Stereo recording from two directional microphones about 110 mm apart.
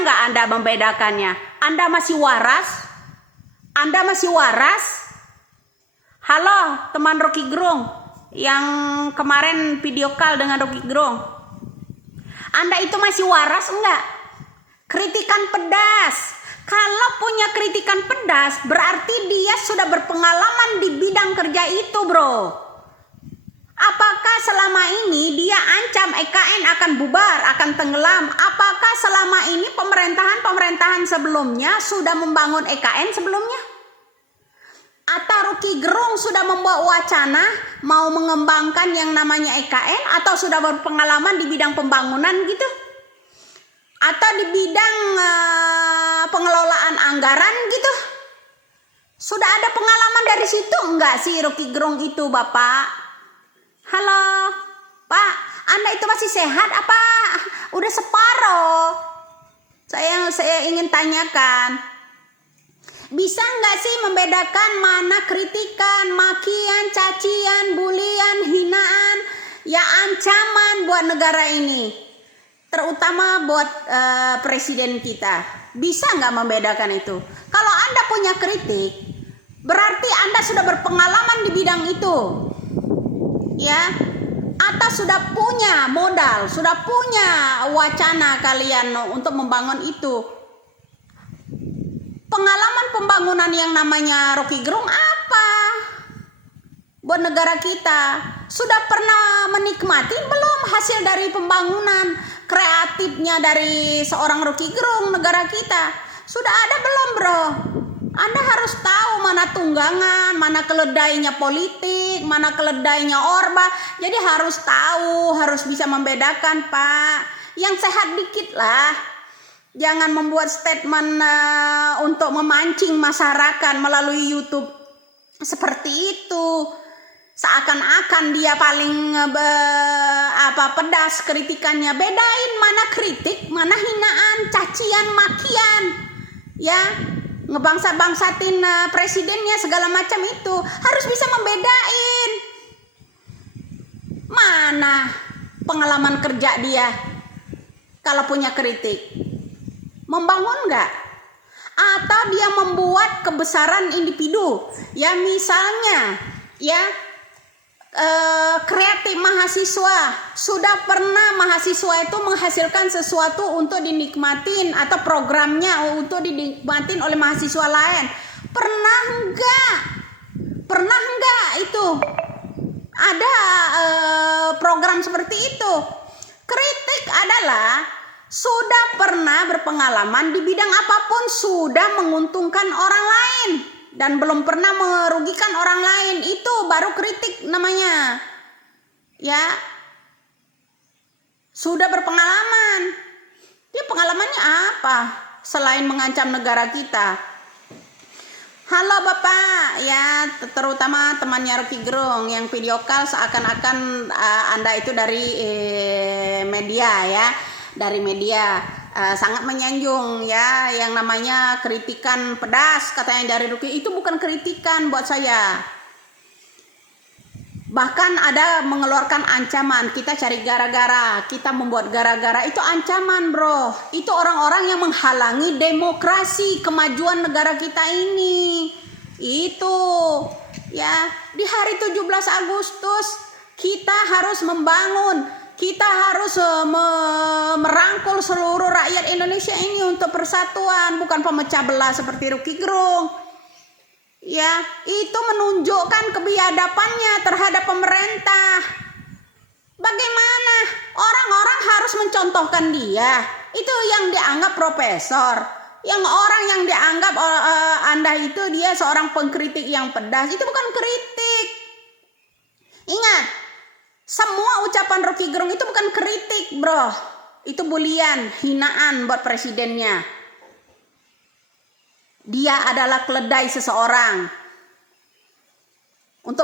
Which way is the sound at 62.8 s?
30° left (ahead or behind).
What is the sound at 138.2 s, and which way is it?
A woman's voice, 30° left (ahead or behind).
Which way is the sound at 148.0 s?
35° left (ahead or behind).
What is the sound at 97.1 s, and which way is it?
A woman's voice, 35° left (ahead or behind).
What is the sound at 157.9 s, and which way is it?
A woman's voice, 35° left (ahead or behind).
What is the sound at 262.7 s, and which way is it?
Babbling, 30° left (ahead or behind).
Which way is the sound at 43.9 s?
30° left (ahead or behind).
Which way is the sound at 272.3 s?
30° left (ahead or behind).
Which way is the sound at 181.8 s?
25° left (ahead or behind).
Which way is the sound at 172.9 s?
30° left (ahead or behind).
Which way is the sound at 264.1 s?
40° left (ahead or behind).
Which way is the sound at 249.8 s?
35° left (ahead or behind).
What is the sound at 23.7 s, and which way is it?
A woman's voice, 25° left (ahead or behind).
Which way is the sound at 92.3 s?
35° left (ahead or behind).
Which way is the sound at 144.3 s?
40° left (ahead or behind).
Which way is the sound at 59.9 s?
25° left (ahead or behind).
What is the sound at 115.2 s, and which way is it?
A woman's voice, 35° left (ahead or behind).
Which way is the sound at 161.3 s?
35° left (ahead or behind).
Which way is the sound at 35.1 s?
35° left (ahead or behind).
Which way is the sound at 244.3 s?
30° left (ahead or behind).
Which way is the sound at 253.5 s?
40° left (ahead or behind).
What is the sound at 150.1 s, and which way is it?
A woman's voice, 30° left (ahead or behind).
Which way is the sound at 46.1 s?
30° left (ahead or behind).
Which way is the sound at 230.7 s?
35° left (ahead or behind).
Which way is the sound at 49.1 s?
30° left (ahead or behind).